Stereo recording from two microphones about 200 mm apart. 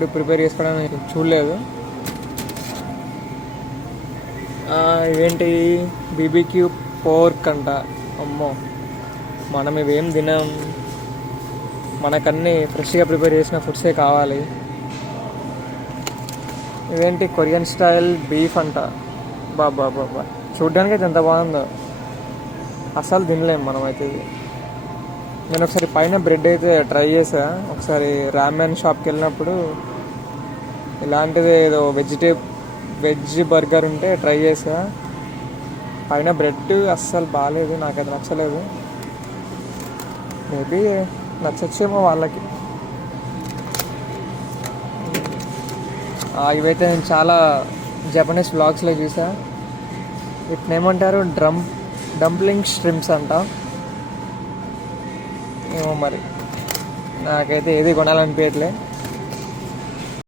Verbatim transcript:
Prepare చేసుకోవడానికి చూడలేదు. ఇవేంటి బీబీక్యూ పోర్క్ అంట. అమ్మో, మనం ఇవేం తినాం, మనకన్నీ ఫ్రెష్గా ప్రిపేర్ చేసిన ఫుడ్సే కావాలి. ఇవేంటి కొరియన్ స్టైల్ బీఫ్ అంట. బాబా బాబా, చూడ్డానికి అయితే ఎంత బాగుందో, అసలు తినలేము మనమైతే ఇది. నేను ఒకసారి పైన బ్రెడ్ అయితే ట్రై చేసా, ఒకసారి రామెన్ షాప్కి వెళ్ళినప్పుడు ఇలాంటిది ఏదో వెజిటే వెజ్ బర్గర్ ఉంటే ట్రై చేసా. పైన బ్రెడ్ అస్సలు బాగాలేదు, నాకైతే నచ్చలేదు. మేబీ నచ్చచ్చేమో వాళ్ళకి. ఇవైతే నేను చాలా జపనీస్ వ్లాగ్స్లో చూసా. వీటిని ఏమంటారు, డ్రమ్ డంప్లింగ్ స్ట్రిమ్స్ అంట. ఏమో మరి, నాకైతే ఏది కొనాలనిపించట్లే.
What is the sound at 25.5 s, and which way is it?
Speech, 30° left (ahead or behind).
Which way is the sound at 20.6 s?
15° left (ahead or behind).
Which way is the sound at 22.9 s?
20° left (ahead or behind).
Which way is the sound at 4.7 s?
35° left (ahead or behind).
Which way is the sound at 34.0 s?
35° left (ahead or behind).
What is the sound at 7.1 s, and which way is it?
Speech, 20° left (ahead or behind).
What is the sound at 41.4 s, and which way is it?
Speech, 20° left (ahead or behind).